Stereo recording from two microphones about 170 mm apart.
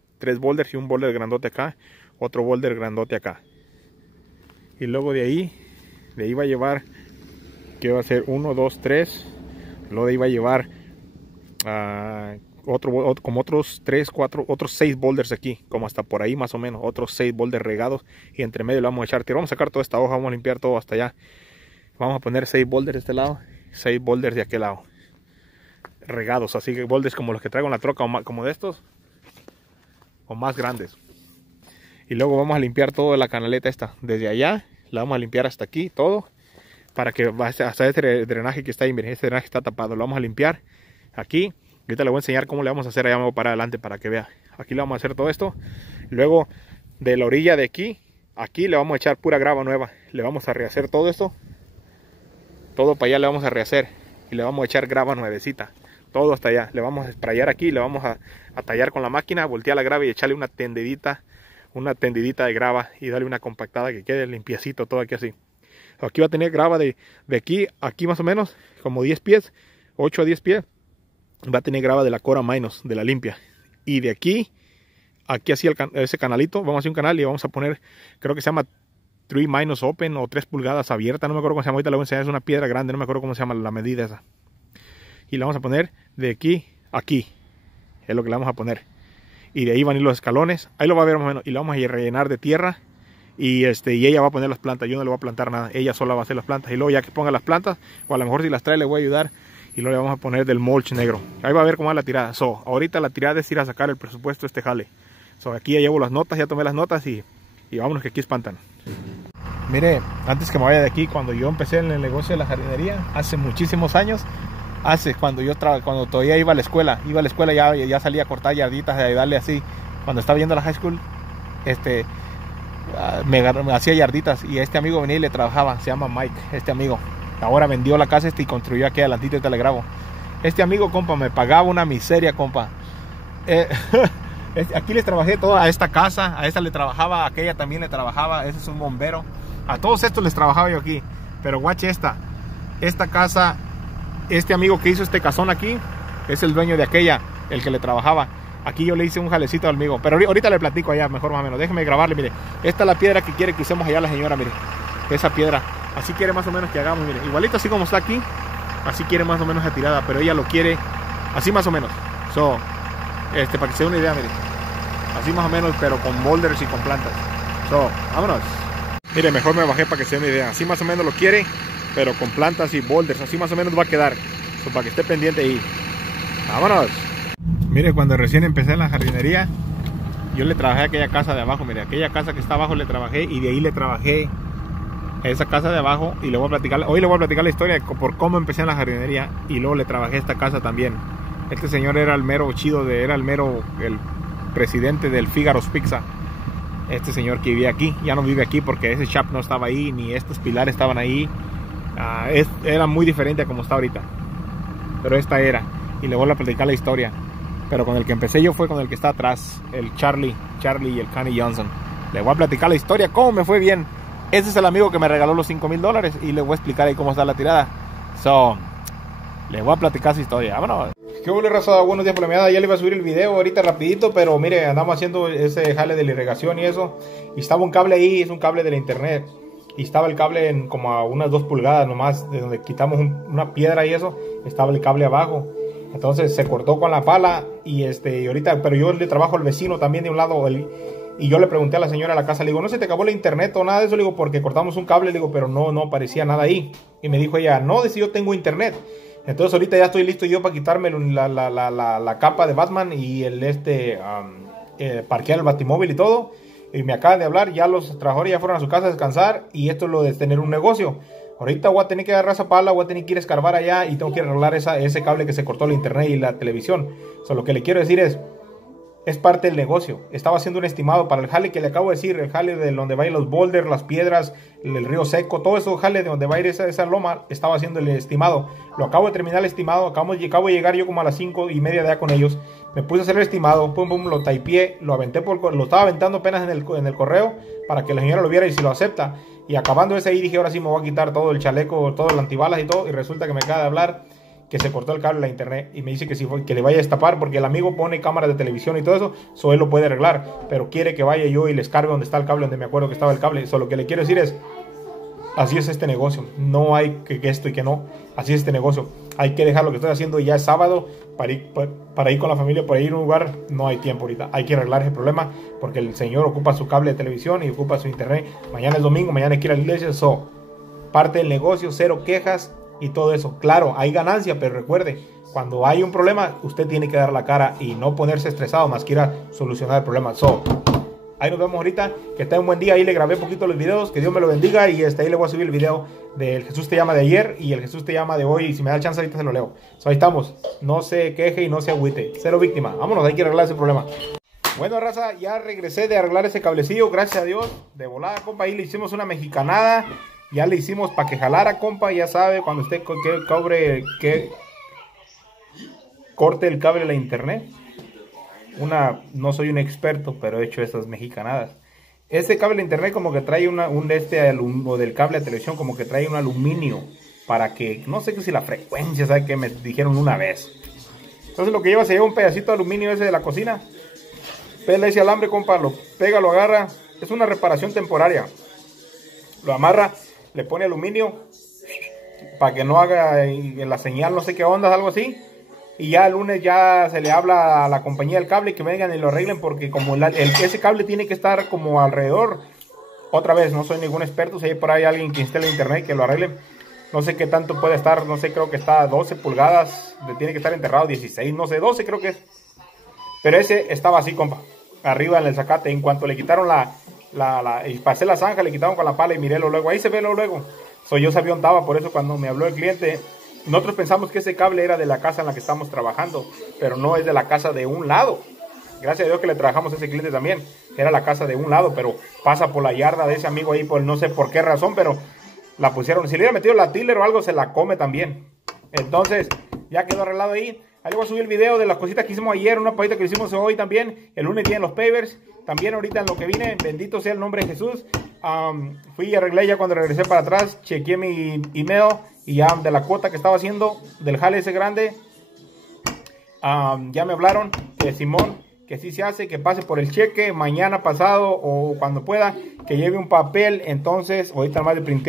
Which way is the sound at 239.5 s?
5° right (ahead or behind).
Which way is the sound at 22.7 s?
30° right (ahead or behind).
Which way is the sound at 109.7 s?
20° right (ahead or behind).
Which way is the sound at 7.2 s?
90° left.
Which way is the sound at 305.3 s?
5° right (ahead or behind).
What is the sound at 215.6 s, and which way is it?
A man's voice, 10° right (ahead or behind).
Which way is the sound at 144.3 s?
10° right (ahead or behind).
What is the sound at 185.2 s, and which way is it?
Speech, 5° right (ahead or behind).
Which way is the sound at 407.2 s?
5° right (ahead or behind).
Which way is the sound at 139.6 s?
15° right (ahead or behind).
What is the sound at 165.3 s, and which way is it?
Speech, centre (ahead or behind).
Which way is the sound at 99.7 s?
5° right (ahead or behind).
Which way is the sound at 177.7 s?
15° right (ahead or behind).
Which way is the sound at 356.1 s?
10° right (ahead or behind).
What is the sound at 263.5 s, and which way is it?
Speech, 5° right (ahead or behind).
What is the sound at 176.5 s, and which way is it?
Speech, centre (ahead or behind).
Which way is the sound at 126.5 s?
15° right (ahead or behind).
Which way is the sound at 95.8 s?
5° right (ahead or behind).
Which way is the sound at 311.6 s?
5° right (ahead or behind).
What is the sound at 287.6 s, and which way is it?
Speech, 5° right (ahead or behind).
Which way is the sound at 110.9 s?
5° right (ahead or behind).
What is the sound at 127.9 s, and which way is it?
Speech, 10° right (ahead or behind).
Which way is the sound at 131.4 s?
10° right (ahead or behind).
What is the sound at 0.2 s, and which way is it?
Speech, 15° right (ahead or behind).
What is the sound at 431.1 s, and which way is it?
Speech, 10° right (ahead or behind).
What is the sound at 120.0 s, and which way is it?
Speech, 15° right (ahead or behind).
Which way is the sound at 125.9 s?
5° left (ahead or behind).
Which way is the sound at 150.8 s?
10° left (ahead or behind).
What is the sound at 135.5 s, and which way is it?
Speech, centre (ahead or behind).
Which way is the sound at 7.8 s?
10° right (ahead or behind).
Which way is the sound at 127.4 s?
5° left (ahead or behind).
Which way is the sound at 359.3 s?
5° right (ahead or behind).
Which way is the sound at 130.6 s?
5° left (ahead or behind).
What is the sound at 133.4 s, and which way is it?
Speech, 5° right (ahead or behind).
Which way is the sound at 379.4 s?
5° right (ahead or behind).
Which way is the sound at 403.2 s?
10° right (ahead or behind).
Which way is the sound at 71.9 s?
5° right (ahead or behind).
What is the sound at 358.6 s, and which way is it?
A man's voice, 5° right (ahead or behind).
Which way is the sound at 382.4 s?
10° right (ahead or behind).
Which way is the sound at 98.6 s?
20° right (ahead or behind).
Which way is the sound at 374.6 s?
5° right (ahead or behind).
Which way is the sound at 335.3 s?
5° right (ahead or behind).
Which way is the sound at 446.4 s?
5° right (ahead or behind).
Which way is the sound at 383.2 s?
5° right (ahead or behind).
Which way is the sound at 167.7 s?
5° right (ahead or behind).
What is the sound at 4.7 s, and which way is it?
Speech, 5° left (ahead or behind).